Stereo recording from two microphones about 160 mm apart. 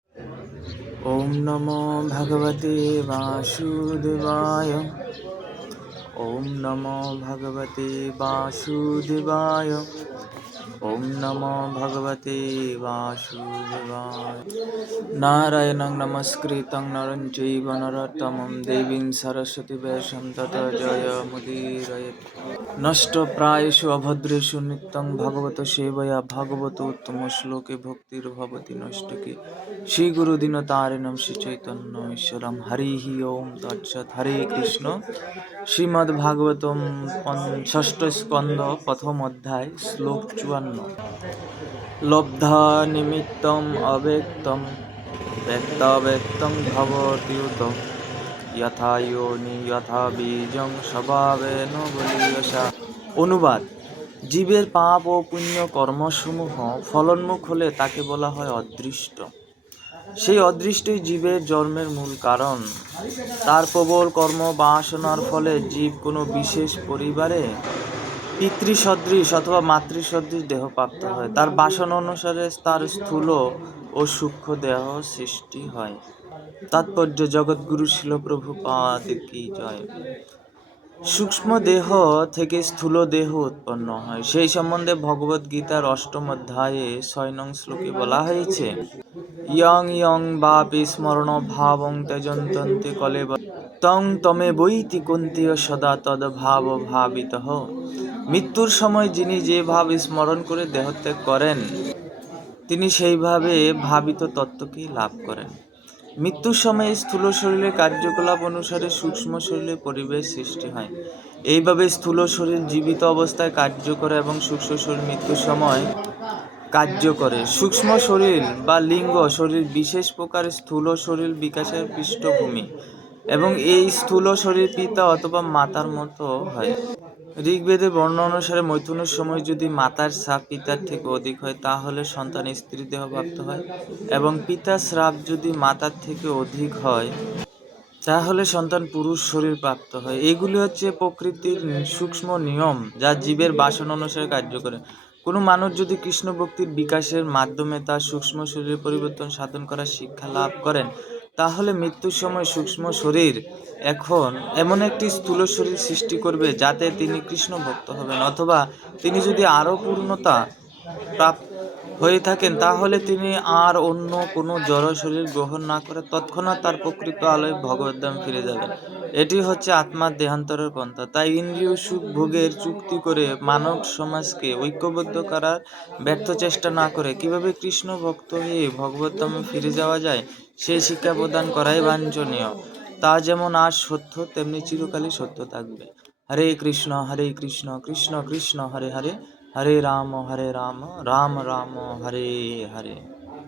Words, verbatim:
ओम नमो भगवते वासुदेवाय। ओम नमो भगवते वासुदेवाय। ओम नमो भगवते वासुदेवाय। नारायणं नमस्कृतं नरं चैव नरोत्तमं देवीं सरस्वती व्यासं ततो जयमुदीरयेत्। नष्टप्रायेषु अभद्रेषु नित्यं भगवत सेवया भगवतो उत्तम श्लोके भक्तिर्भवति नष्टके। श्री गुरु दीनतारिणं श्री चैतन्य ईश्वरं हरिः ओम तत्सत्। हरे कृष्ण। श्रीमद्भागवतम षष्ठ स्कंद प्रथम अध्याय श्लोक चुवान्न। लब्धा निमित्तम अव्यक्तम व्यक्ताव्यक्तं भवत्युत यथा योनि यथा बीजं स्वभावेन बलीयसा। অনুবাদ। জীবের পাপ ও পুণ্য কর্মসমূহ ফলোন্মুখ হলে তাকে বলা হয় অদৃষ্ট। সেই অদৃষ্টই জীবের জন্মের মূল কারণ। তার প্রবল কর্ম বাসনার ফলে জীব কোনো বিশেষ পরিবারে পিতৃসদৃশ অথবা মাতৃসদৃশ দেহ প্রাপ্ত হয়। তার বাসনা অনুসারে তার স্থূল ও সূক্ষ্ম দেহ সৃষ্টি হয়। তাৎপর্য। জগৎগুরু শিল প্রভুপাদ কি জয়। সূক্ষ্ম দেহ থেকে স্থূল দেহ উৎপন্ন হয়। সেই সম্বন্ধে ভগবদ গীতার অষ্টম অধ্যায়ে ছয় নং শ্লোকে বলা হয়েছে, ইয়ং ইয়ং বাপি স্মরণ ভাবং ত্যজন্তন্তে কলেব তং তমে বৈতি কুন্তীয় সদা তদ ভাব ভাবিতঃ। মৃত্যুর সময় যিনি যে ভাব স্মরণ করে দেহত্যাগ করেন তিনি সেইভাবে ভাবিত তত্ত্বকেই লাভ করেন। মৃত্যুর সময় স্থূল শরীরের কার্যকলাপ অনুসারে সূক্ষ্ম শরীরের পরিবেশ সৃষ্টি হয়। এইভাবে স্থূল শরীর জীবিত অবস্থায় কার্য করে এবং সূক্ষ্ম শরীর মৃত্যুর সময় কার্য করে। সূক্ষ্ম শরীর বা লিঙ্গ শরীর বিশেষ প্রকার স্থূল শরীর বিকাশের পৃষ্ঠভূমি এবং এই স্থূল শরীর পিতা অথবা মাতার মতো হয়। ঋগ্বেদে বর্ণনা অনুসারে মৈথুনের সময় যদি মাতার শ্রাপ পিতার থেকে অধিক হয় তাহলে সন্তান স্ত্রী দেহ প্রাপ্ত হয়, এবং পিতার শ্রাপ যদি মাতার থেকে অধিক হয় তাহলে সন্তান পুরুষ শরীর প্রাপ্ত হয়। এগুলি হচ্ছে প্রকৃতির সূক্ষ্ম নিয়ম যা জীবের বাসনা অনুসারে কার্য করে। কোনো মানুষ যদি কৃষ্ণ ভক্তির বিকাশের মাধ্যমে তার সূক্ষ্ম শরীরের পরিবর্তন সাধন করার শিক্ষা লাভ করেন তাহলে মৃত্যুর সময় সূক্ষ্ম শরীর এখন এমন একটি স্থূল শরীর সৃষ্টি করবে যাতে তিনি কৃষ্ণ ভক্ত হবেন, অথবা তিনি যদি আরও পূর্ণতা প্রাপ্ত হয়ে থাকেন তাহলে তিনি আর অন্য কোনো জড় শরীর গ্রহণ না করে তৎক্ষণাৎ তার প্রকৃত আলোয় ভগবদ্ধাম ফিরে যাবেন। এটি হচ্ছে আত্মার দেহান্তরের পন্থা। তাই ইন্দ্রিয় সুখ ভোগের চুক্তি করে মানব সমাজকে ঐক্যবদ্ধ করার ব্যর্থ চেষ্টা না করে কিভাবে কৃষ্ণ ভক্ত হয়ে ভগবদ্ধামে ফিরে যাওয়া যায় সেই শিক্ষা প্রদান করাই বাঞ্ছনীয়। তা যেমন আজ সত্য তেমনি চিরকালই সত্য থাকবে। হরে কৃষ্ণ হরে কৃষ্ণ কৃষ্ণ কৃষ্ণ হরে হরে, হরে রাম হরে রাম রাম রাম হরে হরে।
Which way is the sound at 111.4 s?
15° left (ahead or behind).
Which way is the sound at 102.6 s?
15° left (ahead or behind).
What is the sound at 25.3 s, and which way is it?
Speech, centre (ahead or behind).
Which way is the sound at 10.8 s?
10° left (ahead or behind).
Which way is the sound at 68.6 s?
10° left (ahead or behind).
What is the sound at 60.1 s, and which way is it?
A man's voice, 10° left (ahead or behind).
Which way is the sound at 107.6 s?
15° left (ahead or behind).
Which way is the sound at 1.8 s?
15° left (ahead or behind).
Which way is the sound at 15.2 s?
10° left (ahead or behind).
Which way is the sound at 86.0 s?
15° left (ahead or behind).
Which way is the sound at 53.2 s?
10° left (ahead or behind).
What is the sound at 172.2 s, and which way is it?
Speech, 15° left (ahead or behind).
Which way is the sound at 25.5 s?
15° left (ahead or behind).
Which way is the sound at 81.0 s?
15° left (ahead or behind).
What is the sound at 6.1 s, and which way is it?
Speech, 15° left (ahead or behind).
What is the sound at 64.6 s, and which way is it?
Speech, 10° left (ahead or behind).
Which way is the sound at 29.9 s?
10° left (ahead or behind).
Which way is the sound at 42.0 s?
15° left (ahead or behind).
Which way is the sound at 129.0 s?
15° left (ahead or behind).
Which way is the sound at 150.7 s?
15° left (ahead or behind).